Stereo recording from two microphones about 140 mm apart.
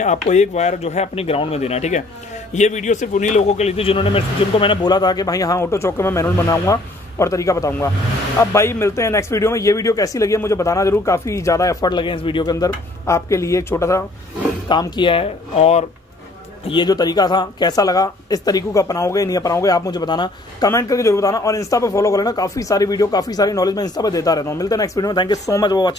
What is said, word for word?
आपको एक वायर जो है अपनी ग्राउंड में देना है, ठीक है। ये वीडियो सिर्फ उन्हीं लोगों के लिए थी जिन्होंने जिनको मैंने बोला था कि भाई हाँ ऑटो चौके में मैनुअल बनाऊंगा और तरीका बताऊंगा। अब भाई मिलते हैं नेक्स्ट वीडियो में। ये वीडियो कैसी लगी है मुझे बताना जरूर, काफ़ी ज़्यादा एफर्ट लगे इस वीडियो के अंदर, आपके लिए एक छोटा सा काम किया है। और ये जो तरीका था कैसा लगा, इस तरीकों को अपनाओगे नहीं अपनाओगे आप मुझे बताना, कमेंट करके जरूर बताना। और इंस्टा पे फॉलो कर लेना, काफ़ी सारी वीडियो काफ़ी सारी नॉलेज मैं इंस्टा पे देता रहता हूँ। मिलते हैं नेक्स्ट वीडियो में। Thank you so much for watching.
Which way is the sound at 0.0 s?
60° left (ahead or behind).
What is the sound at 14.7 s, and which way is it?
Speech, 30° left (ahead or behind).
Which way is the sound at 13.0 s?
20° left (ahead or behind).